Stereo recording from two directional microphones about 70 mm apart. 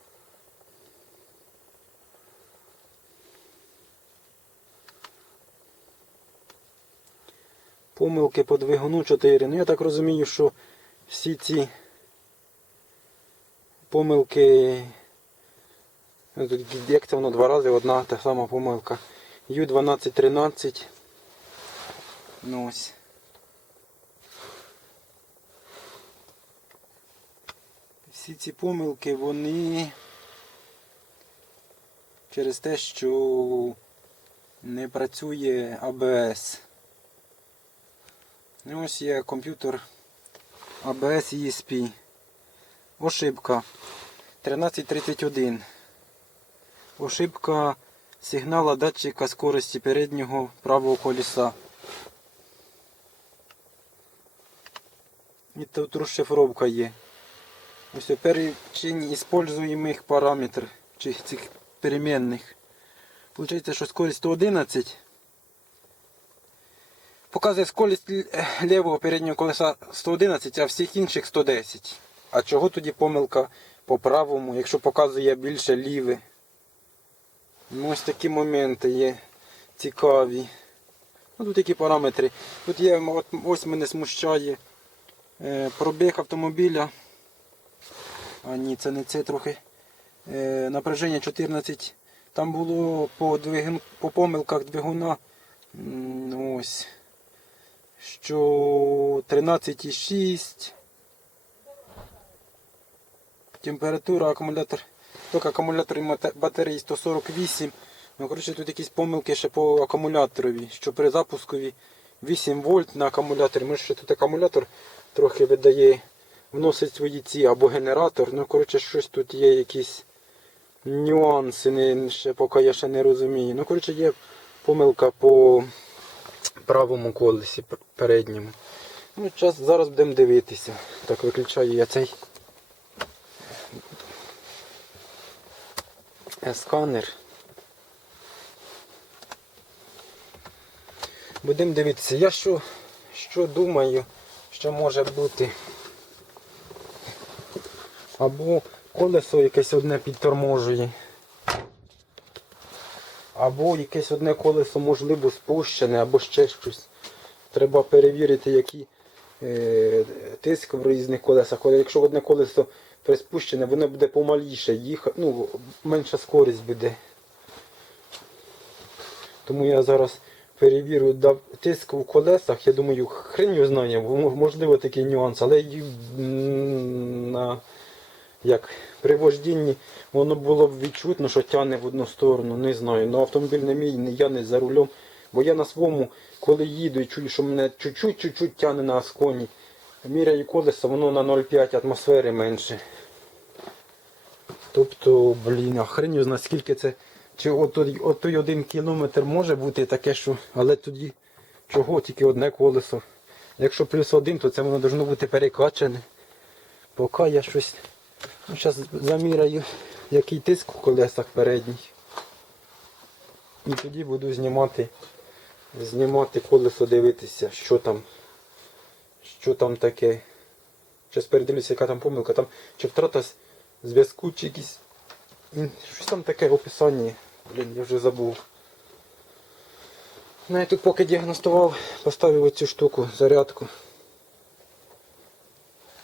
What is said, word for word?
Помилки по двигуну чотири. Ну я так розумію, що всі ці помилки, як це воно два рази, одна та сама помилка. ю дванадцять тринадцять. Ну ось. Всі ці помилки, вони через те, що не працює а бе ес. І ось є комп'ютер а бе ес і ес пі. Ошибка тринадцять тридцять один. Ошибка сигнала датчика скорості переднього правого колеса. І тут розшифровка є. Ось перечень используемых параметрів цих перемінних. Получається, що скорість сто одинадцять. Показує скорість лівого переднього колеса сто одинадцять, а всіх інших сто десять. А чого тоді помилка по правому, якщо показує більше ліве? Ну, ось такі моменти є цікаві. Ну, тут які параметри. Тут є, от, ось мене смущає е, пробіг автомобіля. А ні, це не це трохи. Е, напряження чотирнадцять. Там було по, двигун, по помилках двигуна м, ось, що тринадцять і шість. Температура, акумулятор, ток акумулятор і батареї сто сорок вісім. Ну, коротше, тут якісь помилки ще по акумуляторові, що при запускові вісім вольт на акумуляторі. Може, ще тут акумулятор трохи видає, вносить свої ці, або генератор. Ну, коротше, щось тут є, якісь нюанси, не, ще, поки я ще не розумію. Ну, коротше, є помилка по правому колесі передньому. Ну, час, зараз будемо дивитися. Так, виключаю я цей сканер. Будемо дивитися. Я що, що думаю, що може бути. Або колесо якесь одне підторможує. Або якесь одне колесо, можливо, спущене, або ще щось. Треба перевірити, який е, тиск в різних колесах. Якщо одне колесо приспущене, воно буде помаліше їхати, ну, менша скорість буде. Тому я зараз перевірю тиск в колесах. Я думаю, хрень його знає, можливо такий нюанс, але на, як, при вождінні воно було б відчутно, що тягне в одну сторону, не знаю. Но автомобіль не мій, я не за рулем. Бо я на своєму, коли їду і чую, що мене чуть-чуть тягне на асконі, міряю колеса, воно на нуль цілих п'ять атмосфери менше. Тобто, блін, а хрень його знає, скільки це, чи от, от той один кілометр може бути таке, що, але тоді чого тільки одне колесо. Якщо плюс один, то це воно повинно бути перекачане. Поки я щось, ну, зараз заміряю, який тиск в колесах передніх. І тоді буду знімати, знімати колесо, дивитися, що там. Що там таке. Зараз передивлюся, яка там помилка. Там чи втрата зв'язку, чи якісь... Щось там таке в описанні. Блін, я вже забув. Ну я тут поки діагностував, поставив оцю штуку, зарядку.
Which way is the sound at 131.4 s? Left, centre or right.
Centre.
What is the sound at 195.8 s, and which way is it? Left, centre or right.
Speech, centre.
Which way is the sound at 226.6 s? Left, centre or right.
Centre.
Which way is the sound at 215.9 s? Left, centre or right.
Centre.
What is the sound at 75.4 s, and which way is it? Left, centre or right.
Speech, centre.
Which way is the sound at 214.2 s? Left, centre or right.
Centre.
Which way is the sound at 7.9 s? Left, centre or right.
Centre.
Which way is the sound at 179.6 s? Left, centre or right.
Centre.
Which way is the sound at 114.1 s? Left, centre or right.
Centre.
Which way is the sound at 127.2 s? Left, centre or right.
Left.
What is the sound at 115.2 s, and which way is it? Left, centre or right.
Speech, left.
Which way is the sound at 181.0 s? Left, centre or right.
Right.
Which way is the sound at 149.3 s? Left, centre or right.
Centre.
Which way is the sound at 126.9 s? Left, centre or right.
Centre.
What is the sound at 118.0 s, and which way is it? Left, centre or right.
Speech, centre.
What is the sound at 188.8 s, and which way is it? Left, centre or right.
Speech, centre.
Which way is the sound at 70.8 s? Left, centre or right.
Centre.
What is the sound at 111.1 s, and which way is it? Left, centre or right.
Speech, centre.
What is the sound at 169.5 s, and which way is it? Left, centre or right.
Speech, centre.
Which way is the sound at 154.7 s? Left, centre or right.
Right.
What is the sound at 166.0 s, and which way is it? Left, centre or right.
Speech, centre.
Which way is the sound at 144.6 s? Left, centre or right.
Left.